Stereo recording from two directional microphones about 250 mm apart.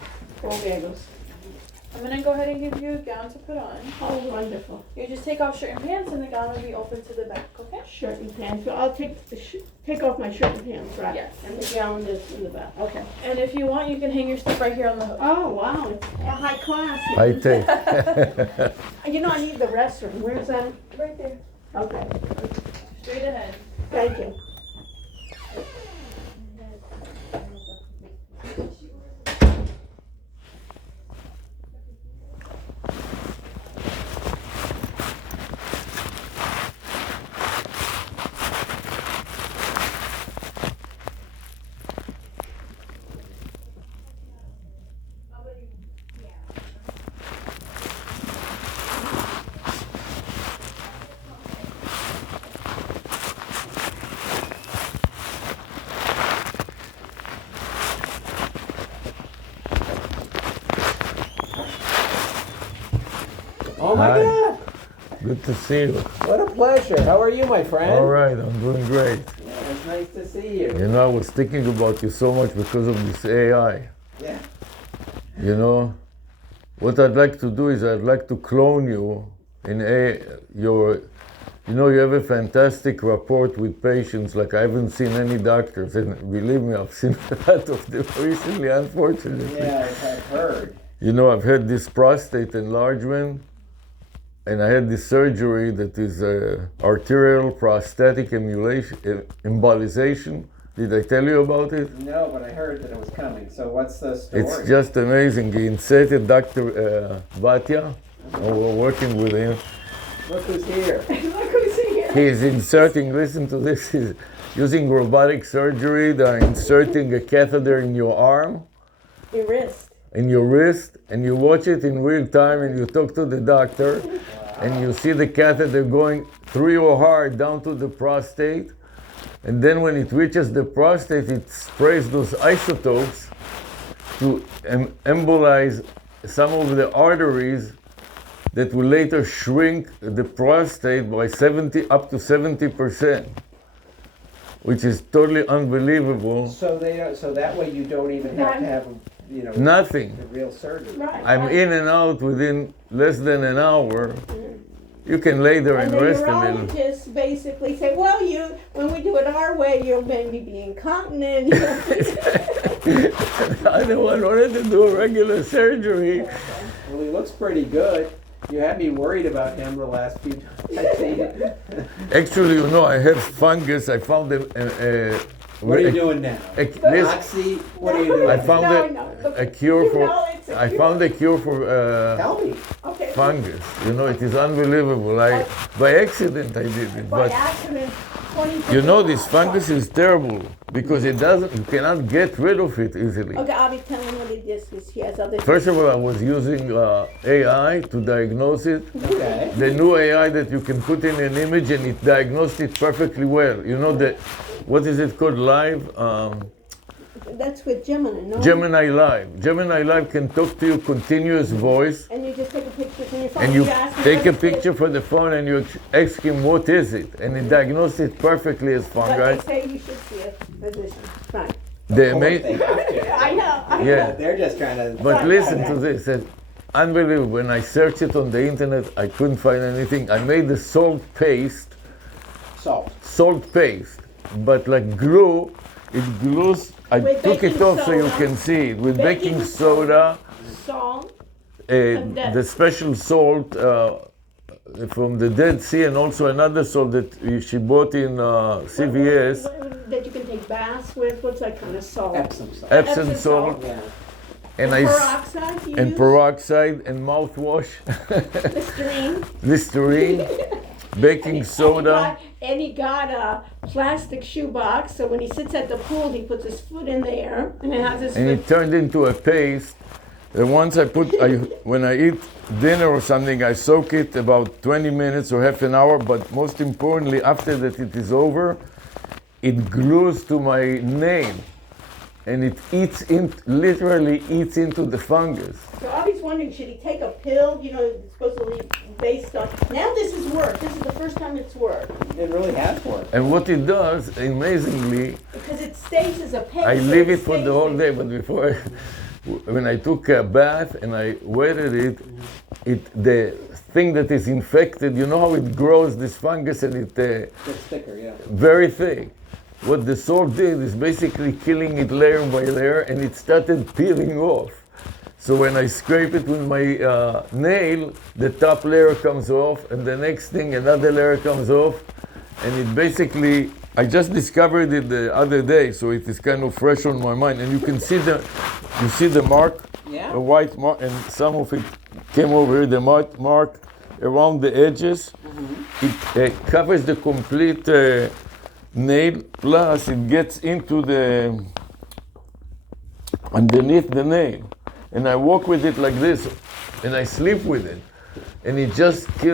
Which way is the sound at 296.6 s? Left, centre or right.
Right.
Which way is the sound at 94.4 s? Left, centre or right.
Right.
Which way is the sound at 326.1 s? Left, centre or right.
Right.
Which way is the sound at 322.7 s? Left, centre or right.
Right.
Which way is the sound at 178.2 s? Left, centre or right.
Right.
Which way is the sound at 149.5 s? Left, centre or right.
Right.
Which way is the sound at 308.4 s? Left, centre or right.
Right.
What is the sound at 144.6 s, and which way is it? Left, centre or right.
Speech, right.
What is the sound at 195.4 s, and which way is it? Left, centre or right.
Speech, right.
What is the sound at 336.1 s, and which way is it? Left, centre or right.
Speech, right.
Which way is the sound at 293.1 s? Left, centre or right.
Right.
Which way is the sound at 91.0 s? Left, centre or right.
Right.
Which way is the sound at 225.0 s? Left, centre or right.
Right.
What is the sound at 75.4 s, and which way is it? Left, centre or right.
Speech, right.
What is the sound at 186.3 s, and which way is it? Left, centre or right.
Speech, right.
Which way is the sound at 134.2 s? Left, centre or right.
Right.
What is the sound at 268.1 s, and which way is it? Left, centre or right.
Speech, right.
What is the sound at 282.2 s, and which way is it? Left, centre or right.
Speech, right.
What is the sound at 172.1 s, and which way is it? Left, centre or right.
Speech, right.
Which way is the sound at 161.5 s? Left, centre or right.
Right.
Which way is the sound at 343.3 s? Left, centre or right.
Right.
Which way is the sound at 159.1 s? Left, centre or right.
Right.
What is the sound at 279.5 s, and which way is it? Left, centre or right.
Speech, right.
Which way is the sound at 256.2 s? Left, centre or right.
Right.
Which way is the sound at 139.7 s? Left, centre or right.
Right.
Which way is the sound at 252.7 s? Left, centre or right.
Right.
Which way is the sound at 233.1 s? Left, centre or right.
Right.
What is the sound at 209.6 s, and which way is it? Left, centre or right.
Speech, right.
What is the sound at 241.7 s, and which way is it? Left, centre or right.
Speech, right.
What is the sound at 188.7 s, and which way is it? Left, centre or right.
Speech, right.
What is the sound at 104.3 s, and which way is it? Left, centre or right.
Speech, right.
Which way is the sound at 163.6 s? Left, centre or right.
Right.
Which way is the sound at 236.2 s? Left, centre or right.
Right.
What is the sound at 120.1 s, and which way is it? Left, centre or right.
Speech, right.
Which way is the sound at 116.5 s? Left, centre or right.
Right.